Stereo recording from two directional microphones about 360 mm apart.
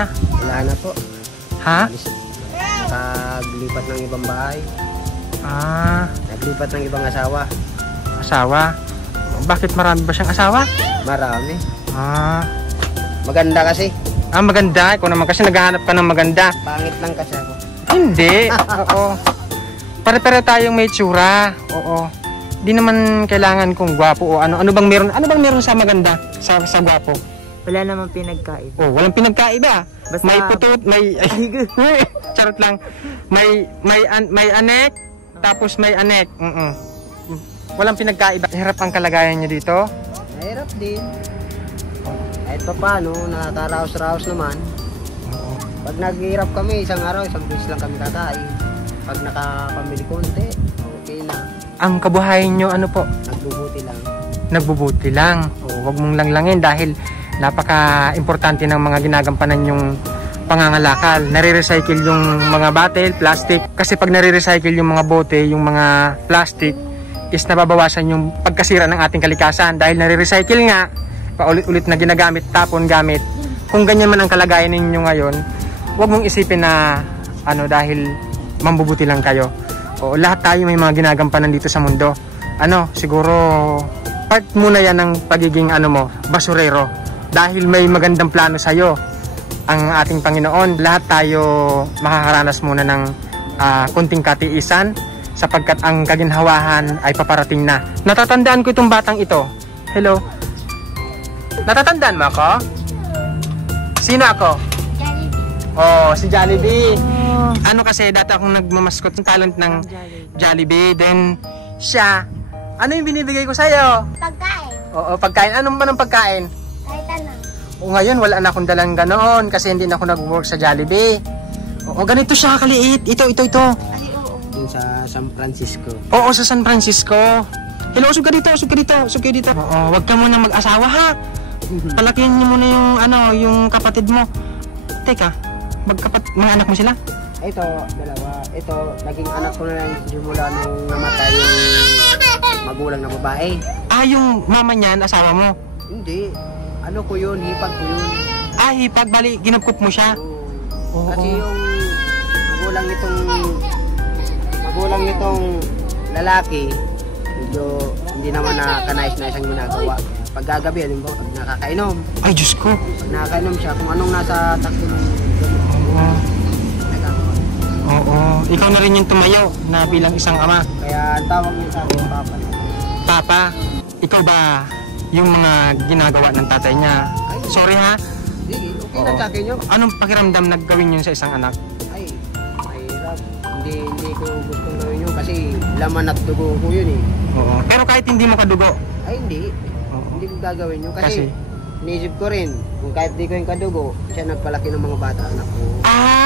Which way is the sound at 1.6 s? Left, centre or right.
Centre.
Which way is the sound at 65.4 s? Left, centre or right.
Centre.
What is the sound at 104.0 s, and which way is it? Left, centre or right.
Speech, centre.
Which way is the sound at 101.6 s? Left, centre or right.
Centre.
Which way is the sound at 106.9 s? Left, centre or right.
Right.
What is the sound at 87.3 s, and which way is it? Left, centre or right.
Speech, centre.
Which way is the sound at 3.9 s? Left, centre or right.
Centre.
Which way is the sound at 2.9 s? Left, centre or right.
Centre.